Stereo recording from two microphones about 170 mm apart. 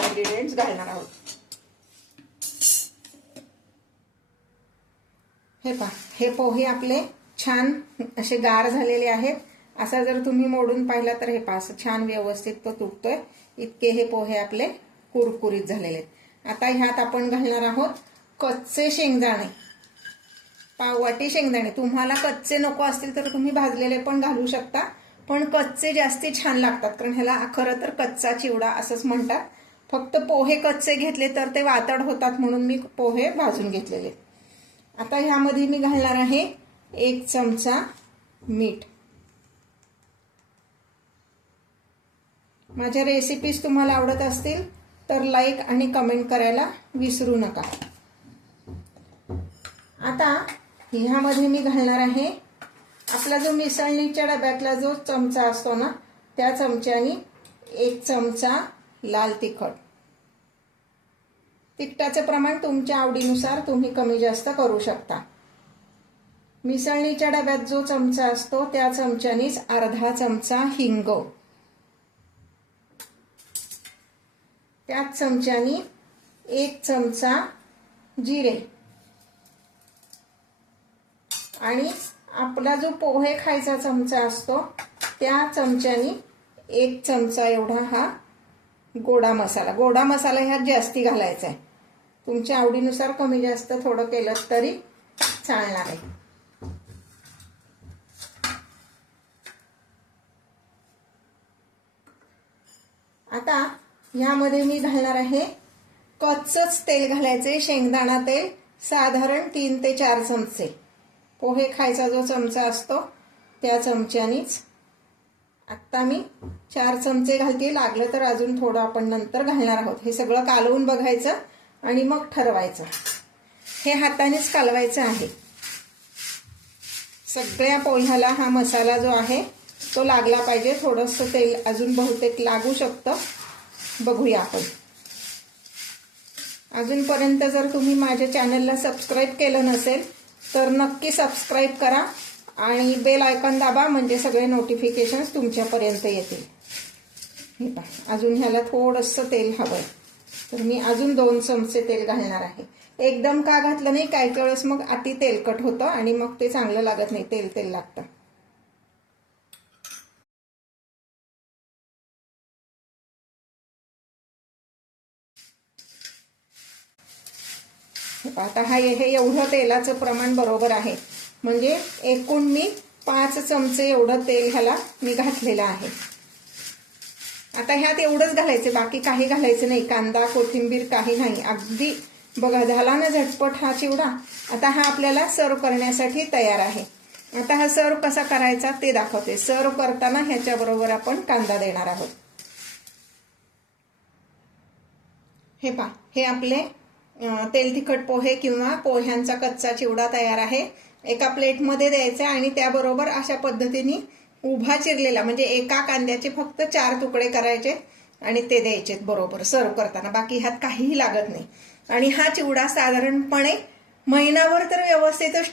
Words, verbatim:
Ingredients घालणार आहोत. हे पहा, हे पोहे आपले छान असे गार झालेले आहेत. असा जर तुम्ही मोडून पाहिला तर हे पहा असं छान व्यवस्थित तो तुटतोय. इतके हे पोहे आपले कुरकुरीत झालेले आहेत. आता ह्यात आपण घालणार आहोत कच्चे शेंगदाणे, पाववाटी शेंगदाणे. तुम्हाला कच्चे नको असतील तर तुम्ही भाजलेले पण घालू शकता, पण कच्चे जास्ती छान लागतात, कारण ह्याला खरं तर कच्चा चिवडा असंच म्हणतात. फक्त पोहे कच्चे घेतले तर ते वातड होतात म्हणून मी पोहे भाजून घेतलेले. आता ह्यामध्ये मी घालणार आहे एक चमचा मीठ. माझ्या रेसिपीज तुम्हाला आवडत असतील तर लाईक आणि कमेंट करायला विसरू नका. आता ह्यामध्ये मी घालणार आहे आपला जो मिसळणीच्या डब्यातला जो चमचा असतो ना, त्या चमच्याने एक चमचा लाल तिखट. तिखटाचे प्रमाण तुमच्या आवडीनुसार तुम्ही कमी जास्त करू शकता. मिसळणीच्या डब्यात जो चमचा असतो त्या चमच्यानेच अर्धा चमचा हिंग, त्याच चमच्याने एक चमचा जिरे, आणि आपला जो पोहे खायचा चमचा असतो त्या चमच्याने एक चमचा एवढा हा गोडा मसाला. गोडा मसाला ह्यात जास्ती घालायचा आहे. तुमच्या आवडीनुसार कमी जास्त थोडं केलं तरी चालणार आहे. आता ह्यामध्ये मी घालणार आहे कच्चंच तेल घालायचे, शेंगदाणा तेल साधारण तीन ते चार चमचे. पोहे खायचा जो चमचा असतो त्या चमच्यानीच. आता मी चार चमचे घालते, लागलं तर अजून थोडं आपण नंतर घालणार आहोत. हे सगळं कालवून बघायचं आणि मग ठरवायचं. हे हातानेच कालवायचं आहे. सगळ्या पोह्याला हा मसाला जो आहे तो लागला पाहिजे. थोडंसं तेल अजून बहुतेक लागू शकतं, बघूया आपण. अजूनपर्यंत जर तुम्ही माझ्या चॅनलला सबस्क्राईब केलं नसेल तर नक्की सबस्क्राईब करा आणि बेल आयकॉन दाबा, म्हणजे सगळे नोटिफिकेशन्स तुमच्यापर्यंत येतील. हे पहा, अजून ह्याला थोडंसं तेल हवंय तर मी अजून दोन चमचे तेल घालणार आहे. एकदम का घातलं नाही, काही वेळेस मग अति तेलकट होतं आणि मग ते चांगलं लागत नाही, तेल तेल लागतं. आता हा हे एवढं तेलाचं प्रमाण बरोबर आहे, म्हणजे एकूण मी पाच चमचे एवढं तेल ह्याला मी घातलेलं आहे. आता ह्यात एवढंच घालायचं, बाकी काही घालायचं नाही. कांदा कोथिंबीर काही नाही. अगदी बघा झाला ना झटपट हा चिवडा. आता हा आपल्याला सर्व करण्यासाठी तयार आहे. आता हा सर्व कसा करायचा ते दाखवते. सर्व करताना ह्याच्याबरोबर आपण कांदा देणार आहोत. हे पहा, हे आपले तेल तिखट पोहे किंवा पोह्यांचा कच्चा चिवडा तयार आहे. एका प्लेटमध्ये द्यायचा आणि त्याबरोबर अशा पद्धतीने उभा चिरलेला, म्हणजे एका कांद्याचे फक्त चार तुकडे करायचे आणि ते द्यायचे बरोबर सर्व करताना. बाकी ह्यात काहीही लागत नाही. आणि हा चिवडा साधारणपणे महिनाभर तर व्यवस्थितच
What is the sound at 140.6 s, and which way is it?
Speech, 60° right (ahead or behind).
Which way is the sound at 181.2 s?
65° right (ahead or behind).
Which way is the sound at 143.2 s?
55° right (ahead or behind).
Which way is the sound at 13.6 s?
60° right (ahead or behind).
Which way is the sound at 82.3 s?
60° right (ahead or behind).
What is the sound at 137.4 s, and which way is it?
Speech, 60° right (ahead or behind).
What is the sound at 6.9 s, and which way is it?
A woman's voice, 65° right (ahead or behind).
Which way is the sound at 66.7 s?
65° right (ahead or behind).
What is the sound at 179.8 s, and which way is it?
Speech, 60° right (ahead or behind).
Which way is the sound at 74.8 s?
70° right (ahead or behind).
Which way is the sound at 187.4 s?
50° right (ahead or behind).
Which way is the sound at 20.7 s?
65° right (ahead or behind).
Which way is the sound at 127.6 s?
55° right (ahead or behind).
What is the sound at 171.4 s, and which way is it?
Speech, 65° right (ahead or behind).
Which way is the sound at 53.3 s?
60° right (ahead or behind).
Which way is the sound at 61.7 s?
65° right (ahead or behind).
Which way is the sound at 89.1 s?
55° right (ahead or behind).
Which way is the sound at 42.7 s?
60° right (ahead or behind).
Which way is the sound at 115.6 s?
60° right (ahead or behind).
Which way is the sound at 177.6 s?
60° right (ahead or behind).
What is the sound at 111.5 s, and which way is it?
A woman's voice, 60° right (ahead or behind).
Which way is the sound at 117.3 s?
55° right (ahead or behind).